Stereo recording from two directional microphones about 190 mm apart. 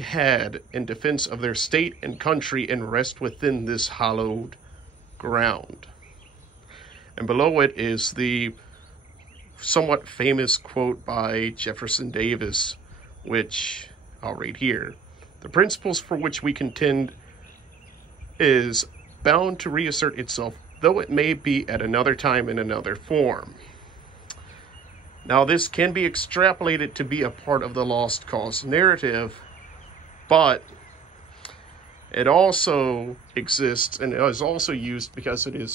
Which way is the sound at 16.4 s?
Centre (ahead or behind).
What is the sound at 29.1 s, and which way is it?
A man's voice, 5° left (ahead or behind).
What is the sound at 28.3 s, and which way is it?
Speech, 20° right (ahead or behind).